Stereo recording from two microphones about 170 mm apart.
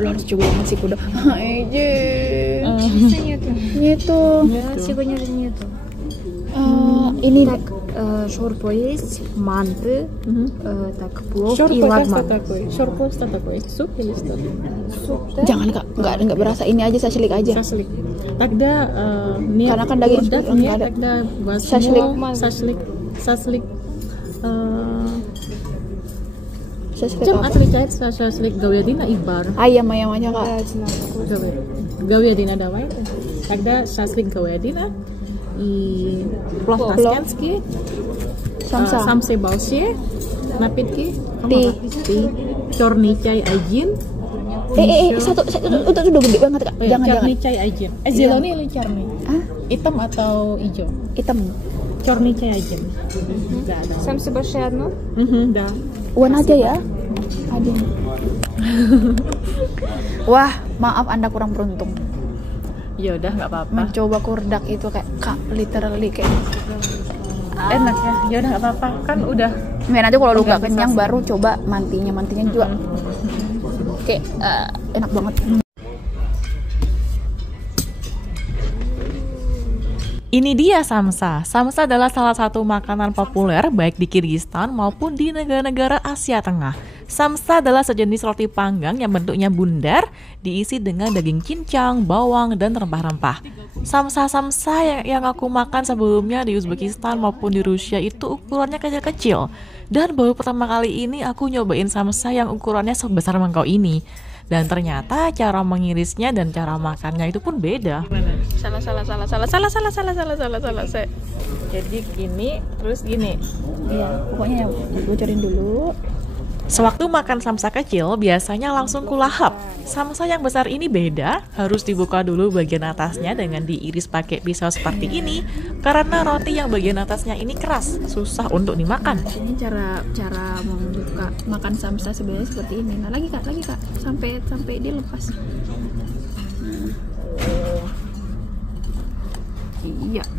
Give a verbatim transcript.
Harus coba banget sih kuda. Aja. Нету. Сегодня же нету. Ini шорпо есть, манты, так плов и лагман. Шорпо что такое? Суп или что? Jangan kak, nggak nggak berasa ini aja sashlik aja. Sashlik. Тогда karena kan daging nggak ada. Тогда sashlik, sashlik, sashlik. Чем отличается шашлык говядина и бар? Ayam ayam aja kak. Говядина давай. Тогда шашлык говядина и плов таскенский, самсы большие, напитки, ти, черный чай один. Eh eh satu untuk udah gede banget kak. Jangan jangan. Черный чай один. Зеленый или черный? Hitam atau hijau? Hitam. Черный чай один. Самсы большие одно? Да. Wan aja ya. Ada. Wah, maaf Anda kurang beruntung. Ya udah nggak apa-apa. Mencoba kurdak itu kayak kak literally kayak enak ya. Ya udah nggak apa-apa. Kan udah. Ya nanti kalau lu nggak kenyang baru coba mantinya. Mantinya juga kayak uh, enak banget. Ini dia samsa. Samsa adalah salah satu makanan populer baik di Kirgistan maupun di negara-negara Asia Tengah. Samsa adalah sejenis roti panggang yang bentuknya bundar, diisi dengan daging cincang, bawang, dan rempah-rempah. Samsa-samsa yang, yang aku makan sebelumnya di Uzbekistan maupun di Rusia itu ukurannya kecil-kecil. Dan baru pertama kali ini aku nyobain samsa yang ukurannya sebesar mangkok ini. Dan ternyata cara mengirisnya dan cara makannya itu pun beda. Salah salah salah salah salah salah salah salah salah salah salah. Jadi gini, terus gini. Iya, pokoknya bocorin dulu. Sewaktu makan samsa kecil, biasanya langsung kulahap. Samsa yang besar ini beda, harus dibuka dulu bagian atasnya dengan diiris pakai pisau seperti ini, karena roti yang bagian atasnya ini keras, susah untuk dimakan. Ini cara cara membuka makan samsa sebenarnya seperti ini. Nah lagi kak, lagi kak, sampai sampai dia lepas. Hmm. Oh. Iya.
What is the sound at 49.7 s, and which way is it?
A woman's voice, 40° left (ahead or behind).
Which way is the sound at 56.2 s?
15° right (ahead or behind).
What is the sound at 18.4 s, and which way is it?
A woman's voice, 40° left (ahead or behind).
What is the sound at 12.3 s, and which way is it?
A woman's voice, 35° left (ahead or behind).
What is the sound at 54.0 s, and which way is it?
A woman's voice, 5° right (ahead or behind).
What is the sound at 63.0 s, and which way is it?
Speech, 10° left (ahead or behind).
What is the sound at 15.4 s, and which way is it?
A woman's voice, centre (ahead or behind).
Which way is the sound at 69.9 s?
10° right (ahead or behind).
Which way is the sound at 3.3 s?
Centre (ahead or behind).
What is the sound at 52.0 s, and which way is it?
A woman's voice, 35° left (ahead or behind).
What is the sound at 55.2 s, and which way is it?
A woman's voice, 25° left (ahead or behind).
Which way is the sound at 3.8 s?
15° right (ahead or behind).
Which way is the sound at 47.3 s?
40° left (ahead or behind).